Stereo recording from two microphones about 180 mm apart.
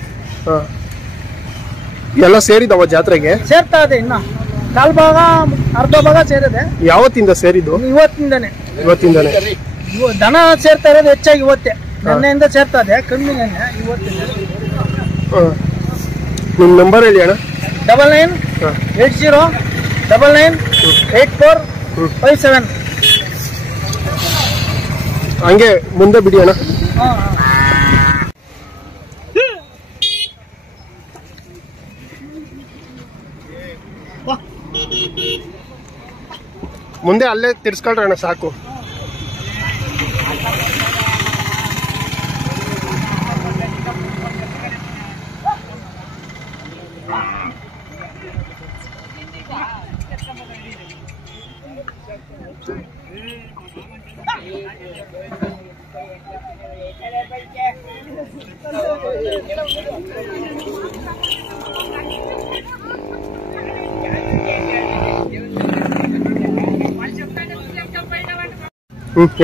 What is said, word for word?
ಎಲ್ಲ ಸೇರಿದವ ಜಾತ್ರೆಗೆ? ಸೇರ್ತಾ ಇದೆ, ಇನ್ನ ಕಾಲ್ ಭಾಗ ಅರ್ಧ ಭಾಗ ಸೇರಿದೆ. ಯಾವತ್ತಿಂದ ಸೇರಿದ್ದು? ಇವತ್ತಿಂದಾನೆ. ಇವತ್ತಿಂದಾನೆ ದನ ಸೇರ್ತಾ ಇರೋದು ಹೆಚ್ಚಾಗಿ ಇವತ್ತೇ. ನೆನ್ನೆಯಿಂದ ಸೇರ್ತಾ ಇದೆ, ಕಮ್ಮಿ ನೆನ್ನೆ, ಇವತ್ತಿಂದ. ನಿಮ್ಮ ನಂಬರ್ ಹೇಳಿ ಅಣ್ಣ. Double nine eight zero double nine eight four five seven. ಹಂಗೆ ಮುಂದೆ ಬಿಡಿ ಅಣ್ಣ. ಮುಂದೆ ಅಲ್ಲೇ ತಿರ್ಸ್ಕೊಳ್ರಿ ಅಣ್ಣ, ಸಾಕು. ಹ್ಮ್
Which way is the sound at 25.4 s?
5° left (ahead or behind).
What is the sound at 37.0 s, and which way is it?
Speech, centre (ahead or behind).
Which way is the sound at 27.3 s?
50° right (ahead or behind).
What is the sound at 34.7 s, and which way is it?
Vehicle, 25° right (ahead or behind).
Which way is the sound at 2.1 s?
Centre (ahead or behind).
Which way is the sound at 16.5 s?
5° left (ahead or behind).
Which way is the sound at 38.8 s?
35° right (ahead or behind).